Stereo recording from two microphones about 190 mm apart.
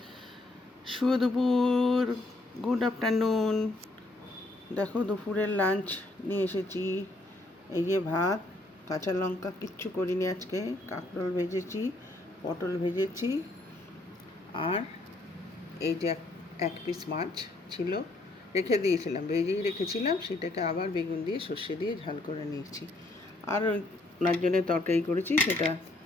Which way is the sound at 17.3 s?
20° right (ahead or behind).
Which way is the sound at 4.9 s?
5° left (ahead or behind).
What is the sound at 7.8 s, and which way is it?
Speech, 15° right (ahead or behind).